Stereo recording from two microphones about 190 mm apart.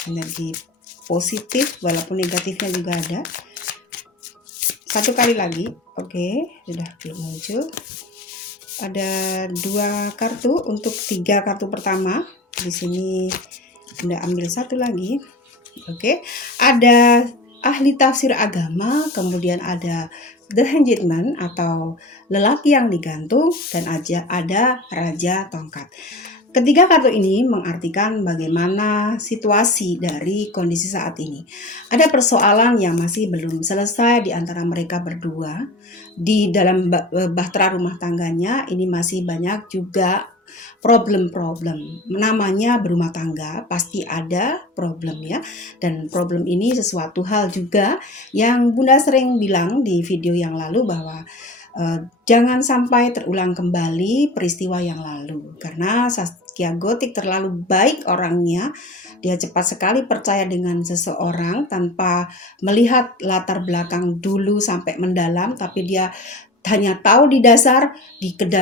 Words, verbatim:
energi positif walaupun negatifnya juga ada. Satu kali lagi. Oke, sudah belum muncul. Ada dua kartu untuk tiga kartu pertama. Di sini Anda ambil satu lagi. Oke, ada ahli tafsir agama, kemudian ada The Hanged Man atau lelaki yang digantung, dan aja ada Raja Tongkat. Ketiga kartu ini mengartikan bagaimana situasi dari kondisi saat ini. Ada persoalan yang masih belum selesai di antara mereka berdua. Di dalam bahtera rumah tangganya ini masih banyak juga problem-problem. Namanya berumah tangga, pasti ada problem ya. Dan problem ini sesuatu hal juga yang Bunda sering bilang di video yang lalu bahwa Uh, jangan sampai terulang kembali peristiwa yang lalu, karena Saskia Gotik terlalu baik orangnya. Dia cepat sekali percaya dengan seseorang tanpa melihat latar belakang dulu sampai mendalam, tapi dia hanya tahu di dasar, di kedalaman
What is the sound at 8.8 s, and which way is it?
Speech, 50° left (ahead or behind).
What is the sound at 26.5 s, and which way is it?
Speech, 40° left (ahead or behind).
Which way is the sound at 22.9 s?
40° left (ahead or behind).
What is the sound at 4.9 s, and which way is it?
Speech, 45° left (ahead or behind).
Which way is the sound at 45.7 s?
45° left (ahead or behind).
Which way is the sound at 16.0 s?
45° left (ahead or behind).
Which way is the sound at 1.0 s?
45° left (ahead or behind).